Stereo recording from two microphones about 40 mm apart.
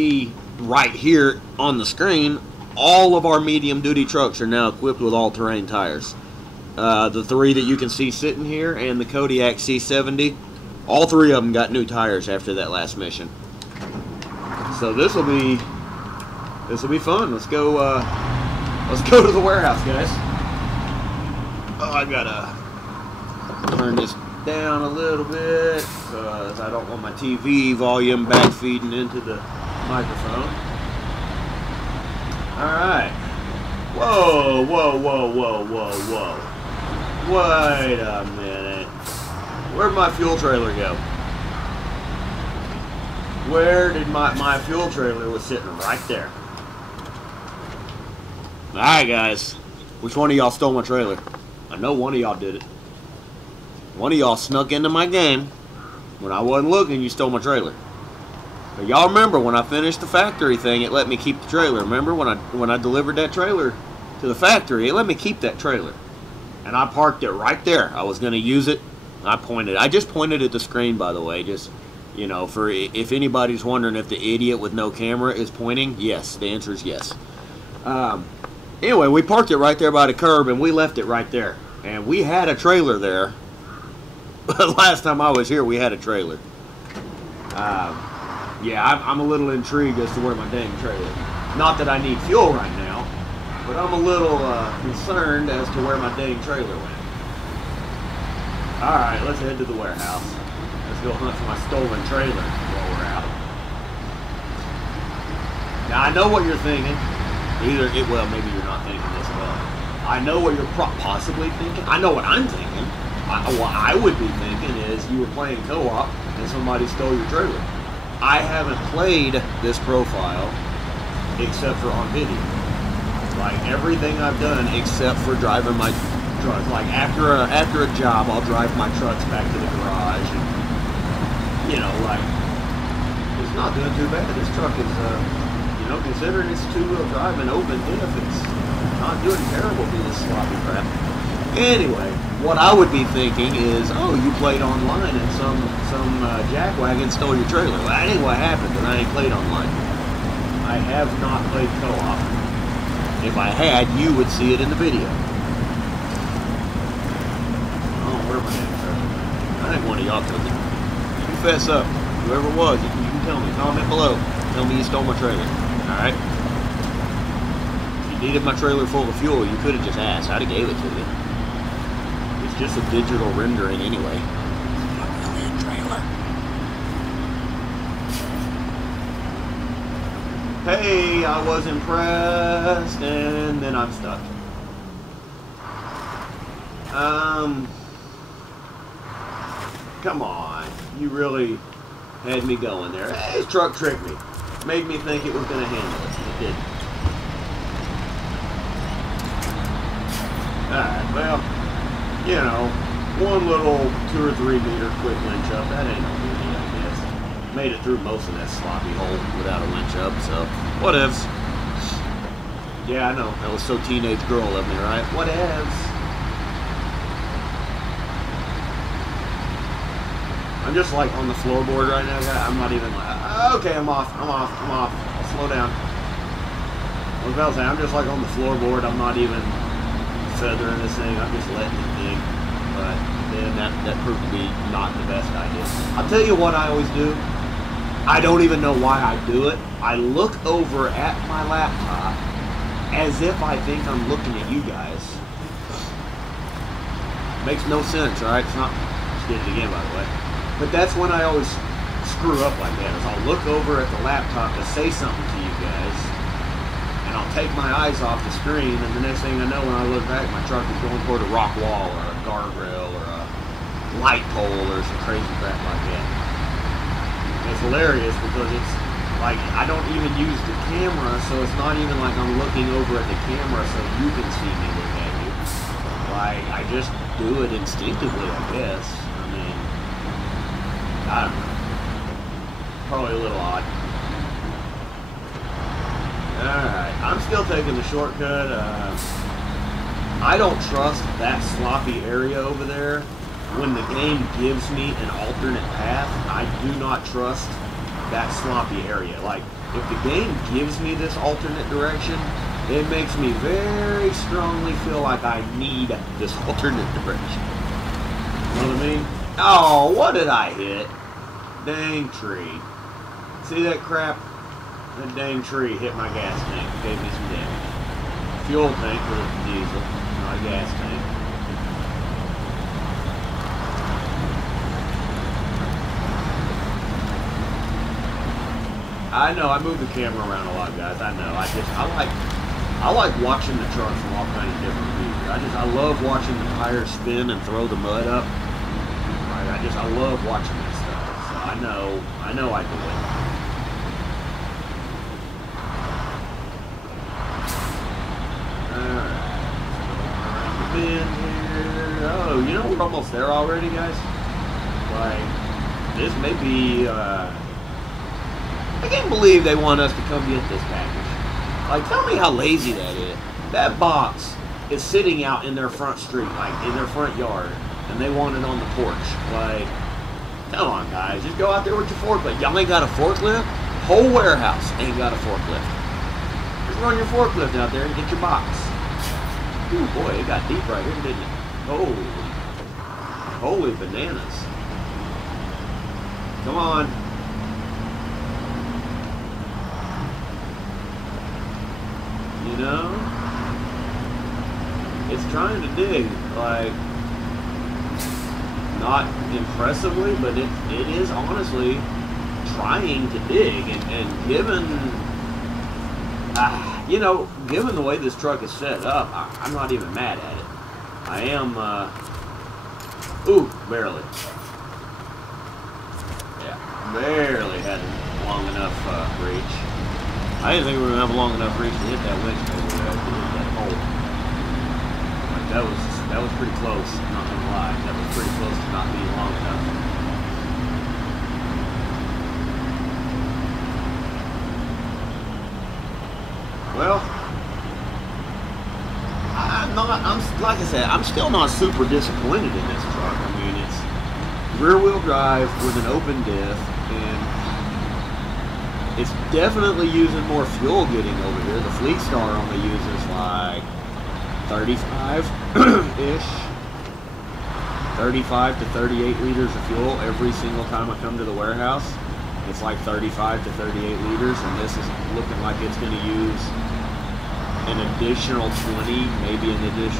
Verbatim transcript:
see right here on the screen, all of our medium-duty trucks are now equipped with all-terrain tires. Uh, the three that you can see sitting here and the Kodiak C seventy, all three of them got new tires after that last mission. So this will be this will be fun. Let's go. Uh, let's go to the warehouse, guys. Oh, I gotta turn this down a little bit because I don't want my T V volume back feeding into the microphone. All right. Whoa, whoa, whoa, whoa, whoa, whoa. Wait a minute. Where'd my fuel trailer go? Where did my, my fuel trailer was sitting right there. Alright, guys. Which one of y'all stole my trailer? I know one of y'all did it. One of y'all snuck into my game. When I wasn't looking, you stole my trailer. But y'all remember when I finished the factory thing, it let me keep the trailer. Remember when I when I delivered that trailer to the factory, it let me keep that trailer. And I parked it right there. I was going to use it. I pointed. I just pointed at the screen, by the way. Just, you know, for if anybody's wondering if the idiot with no camera is pointing, yes. The answer is yes. Um, anyway, we parked it right there by the curb, and we left it right there. And we had a trailer there. Last time I was here, we had a trailer. Um, yeah, I'm, I'm a little intrigued as to where my dang trailer is. Not that I need fuel right now. But I'm a little uh, concerned as to where my dang trailer went. Alright, let's head to the warehouse. Let's go hunt for my stolen trailer while we're out. Now, I know what you're thinking. Either, it, well, maybe you're not thinking this well. I know what you're pro possibly thinking. I know what I'm thinking. I, what I would be thinking is you were playing co-op and somebody stole your trailer. I haven't played this profile except for on video. Like everything I've done except for driving my truck. Like after a after a job, I'll drive my trucks back to the garage. And, you know, like it's not doing too bad. This truck is, uh, you know, considering it's two-wheel drive and open diff, it's not doing terrible for this sloppy crap. Anyway, what I would be thinking is, oh, you played online and some some uh, jackwagon stole your trailer. Well, that ain't what happened. And I ain't played online. I have not played co-op. If I had, you would see it in the video. Oh, where am I at? I think one of y'all took it. You fess up. Whoever it was, you can tell me. Comment below. Tell me you stole my trailer. Alright? If you needed my trailer full of fuel, you could have just asked. I'd have gave it to you. It's just a digital rendering anyway. Not really a trailer. Hey, I was impressed, and then I'm stuck. Um, come on. You really had me going there. Hey, this truck tricked me. Made me think it was going to handle it. It didn't. Alright, well, you know, one little two or three meter quick winch up. That ain't no big deal, I guess. Made it through most of that sloppy hole without a winch up, so whatevs. Yeah, I know. That was so teenage girl of me, right? Whatevs. I'm just like on the floorboard right now, guys. I'm not even like, okay, I'm off, I'm off, I'm off. I'll slow down. I was about to say, I'm just like on the floorboard. I'm not even feathering this thing. I'm just letting it dig. But then that, that proved to be not the best idea. I'll tell you what I always do. I don't even know why I do it. I look over at my laptop as if I think I'm looking at you guys. Makes no sense, right? It's not, just did it again, by the way. But that's when I always screw up like that, is I'll look over at the laptop to say something to you guys, and I'll take my eyes off the screen, and the next thing I know, when I look back, my truck is going toward a rock wall, or a guardrail, or a light pole, or some crazy crap like that. It's hilarious, because it's like, I don't even use the camera, so it's not even like I'm looking over at the camera so you can see me look at you. Like, I just do it instinctively, I guess. I mean, I don't know. Probably a little odd. Alright, I'm still taking the shortcut. Uh, I don't trust that sloppy area over there. When the game gives me an alternate path, I do not trust that sloppy area. Like, if the game gives me this alternate direction, it makes me very strongly feel like I need this alternate direction. You know what I mean? Oh, what did I hit? Dang tree. See that crap? That dang tree hit my gas tank. Gave me some damage. Fuel tank for the diesel, not a gas tank. I know, I move the camera around a lot, guys. I know. I just, I like, I like watching the truck from all kinds of different views. I just, I love watching the tires spin and throw the mud up. Right? I just, I love watching that stuff. So I know, I know I do it. Alright. Bend here. Oh, you know, we're almost there already, guys. Like, this may be, uh, I can't believe they want us to come get this package. Like, tell me how lazy that is. That box is sitting out in their front street, like, in their front yard, and they want it on the porch. Like, come on, guys. Just go out there with your forklift. Y'all ain't got a forklift? Whole warehouse ain't got a forklift. Just run your forklift out there and get your box. Ooh, boy, it got deep right here, didn't it? Holy, holy bananas. Come on. You know, it's trying to dig, like, not impressively, but it, it is honestly trying to dig, and, and given, uh, you know, given the way this truck is set up, I, I'm not even mad at it. I am, uh, ooh, barely. Yeah, barely had long enough uh, reach. I didn't think we were going to have a long enough reach to hit that winch over there, to hit that hole. Like, that was, that was pretty close, not going to lie. That was pretty close to not being long enough. Well, I'm not, I'm, like I said, I'm still not super disappointed in this truck. I mean, it's rear-wheel drive with an open diff, and it's definitely using more fuel getting over here. The Fleet Star only uses like thirty-five-ish. thirty-five to thirty-eight liters of fuel every single time I come to the warehouse. It's like thirty-five to thirty-eight liters, and this is looking like it's going to use an additional twenty, maybe an additional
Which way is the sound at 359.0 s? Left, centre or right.
Centre.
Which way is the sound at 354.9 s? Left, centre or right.
Centre.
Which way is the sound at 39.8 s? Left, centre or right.
Centre.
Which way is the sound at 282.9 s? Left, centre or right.
Centre.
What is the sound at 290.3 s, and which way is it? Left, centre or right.
Speech, centre.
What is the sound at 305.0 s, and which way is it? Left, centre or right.
Speech, centre.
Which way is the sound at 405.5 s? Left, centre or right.
Centre.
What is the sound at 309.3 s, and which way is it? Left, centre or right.
Speech, centre.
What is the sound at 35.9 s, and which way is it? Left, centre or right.
Speech, centre.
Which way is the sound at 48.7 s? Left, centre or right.
Centre.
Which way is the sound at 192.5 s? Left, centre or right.
Right.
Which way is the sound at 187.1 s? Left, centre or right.
Centre.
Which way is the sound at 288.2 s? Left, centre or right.
Centre.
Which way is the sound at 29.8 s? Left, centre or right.
Centre.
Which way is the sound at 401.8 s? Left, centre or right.
Centre.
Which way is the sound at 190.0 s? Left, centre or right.
Centre.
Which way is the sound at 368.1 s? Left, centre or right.
Centre.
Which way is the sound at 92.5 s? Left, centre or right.
Centre.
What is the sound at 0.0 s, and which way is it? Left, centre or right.
A man's voice, centre.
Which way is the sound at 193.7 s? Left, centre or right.
Centre.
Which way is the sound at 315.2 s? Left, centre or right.
Right.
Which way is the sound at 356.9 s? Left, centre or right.
Right.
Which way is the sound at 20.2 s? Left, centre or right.
Centre.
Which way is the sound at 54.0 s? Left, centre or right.
Centre.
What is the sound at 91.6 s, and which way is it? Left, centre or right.
Speech, centre.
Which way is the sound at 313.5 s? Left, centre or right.
Centre.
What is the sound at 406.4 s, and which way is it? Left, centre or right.
Speech, right.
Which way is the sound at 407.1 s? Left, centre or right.
Centre.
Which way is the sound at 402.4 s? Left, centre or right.
Centre.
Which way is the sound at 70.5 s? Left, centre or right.
Centre.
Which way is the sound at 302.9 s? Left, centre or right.
Centre.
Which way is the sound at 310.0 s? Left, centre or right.
Centre.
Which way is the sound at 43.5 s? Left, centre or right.
Centre.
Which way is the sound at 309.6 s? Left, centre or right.
Centre.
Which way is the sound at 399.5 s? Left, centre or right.
Centre.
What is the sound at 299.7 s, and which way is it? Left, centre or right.
Speech, centre.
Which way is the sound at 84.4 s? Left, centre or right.
Centre.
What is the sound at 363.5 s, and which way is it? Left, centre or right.
Speech, centre.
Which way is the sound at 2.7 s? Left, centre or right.
Centre.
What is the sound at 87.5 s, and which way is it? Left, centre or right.
Speech, centre.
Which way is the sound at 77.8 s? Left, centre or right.
Centre.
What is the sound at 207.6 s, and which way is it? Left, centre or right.
Speech, centre.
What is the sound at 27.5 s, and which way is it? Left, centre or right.
Speech, centre.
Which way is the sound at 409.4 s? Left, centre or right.
Centre.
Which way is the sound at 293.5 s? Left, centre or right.
Centre.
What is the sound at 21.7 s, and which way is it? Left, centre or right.
Speech, centre.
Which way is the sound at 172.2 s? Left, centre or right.
Centre.